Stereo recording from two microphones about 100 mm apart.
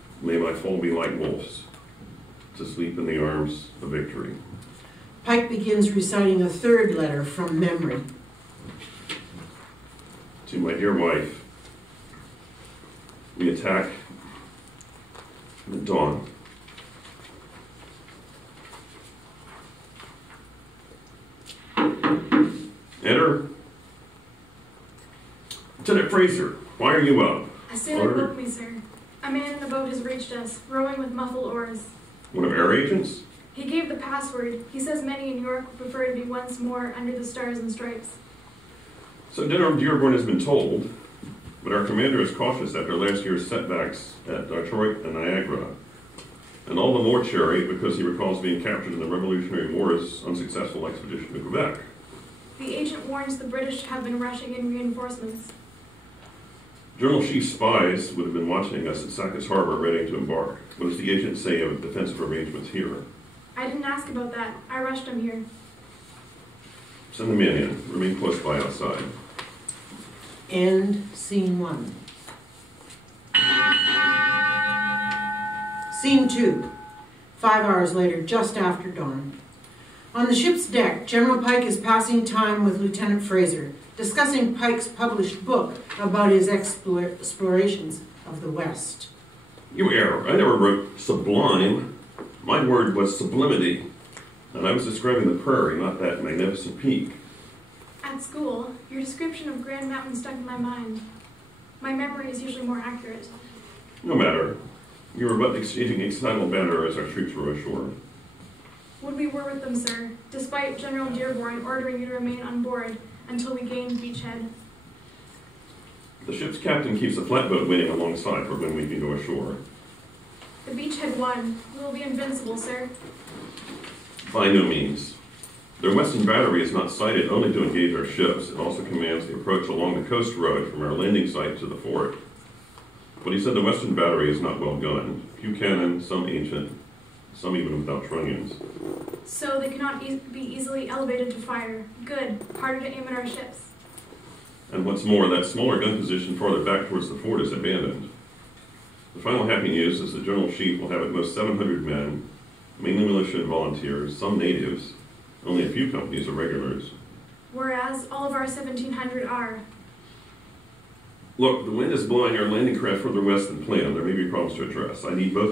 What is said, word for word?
May my foe be like wolves, to sleep in the arms of victory. Pike begins reciting a third letter from memory. To my dear wife, we attack at dawn. Enter. Lieutenant Fraser, why are you up? A sailor woke me, sir. A man in the boat has reached us, rowing with muffled oars. One of our agents? He gave the password. He says many in New York would prefer to be once more under the stars and stripes. So General Dearborn has been told, but our commander is cautious after last year's setbacks at Detroit and Niagara. And all the more chary because he recalls being captured in the Revolutionary War's unsuccessful expedition to Quebec. The agent warns the British have been rushing in reinforcements. General Sheaf's spies would have been watching us at Sackett's Harbor ready to embark. What does the agent say of defensive arrangements here? I didn't ask about that. I rushed him here. Send the men in. Remain close by outside. End scene one. Scene two. Five hours later, just after dawn. On the ship's deck, General Pike is passing time with Lieutenant Fraser, discussing Pike's published book about his explorations of the West. You err. I never wrote sublime. My word was sublimity, and I was describing the prairie, not that magnificent peak. At school, your description of Grand Mountain stuck in my mind. My memory is usually more accurate. No matter. You were but exchanging excited banter as our troops were ashore. When we were with them, sir, despite General Dearborn ordering you to remain on board until we gained Beachhead. The ship's captain keeps a flatboat waiting alongside for when we can go ashore. The Beachhead won. We will be invincible, sir. By no means. Their western battery is not sighted only to engage our ships. It also commands the approach along the coast road from our landing site to the fort. But he said the western battery is not well gunned. Few cannon, some ancient, some even without trunnions. So they cannot e be easily elevated to fire. Good. Harder to aim at our ships. And what's more, that smaller gun position farther back towards the fort is abandoned. The final happy news is that General Sheaf will have at most seven hundred men, mainly militia and volunteers, some natives, only a few companies are regulars. Whereas all of our seventeen hundred are. Look, the wind is blowing our landing craft further west than planned. There may be problems to address. I need both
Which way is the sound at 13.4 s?
10° left (ahead or behind).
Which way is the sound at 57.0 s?
10° left (ahead or behind).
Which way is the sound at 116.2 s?
10° left (ahead or behind).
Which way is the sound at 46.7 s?
10° left (ahead or behind).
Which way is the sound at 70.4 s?
Centre (ahead or behind).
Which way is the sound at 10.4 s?
10° left (ahead or behind).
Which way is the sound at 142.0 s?
5° left (ahead or behind).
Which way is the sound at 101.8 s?
5° left (ahead or behind).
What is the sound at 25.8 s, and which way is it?
A woman's voice, 10° left (ahead or behind).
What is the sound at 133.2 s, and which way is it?
Speech, 10° left (ahead or behind).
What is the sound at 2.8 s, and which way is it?
A woman's voice, 15° left (ahead or behind).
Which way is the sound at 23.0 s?
10° left (ahead or behind).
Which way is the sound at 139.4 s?
5° left (ahead or behind).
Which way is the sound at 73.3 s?
15° right (ahead or behind).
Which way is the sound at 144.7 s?
10° left (ahead or behind).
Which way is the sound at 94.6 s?
10° left (ahead or behind).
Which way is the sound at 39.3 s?
10° left (ahead or behind).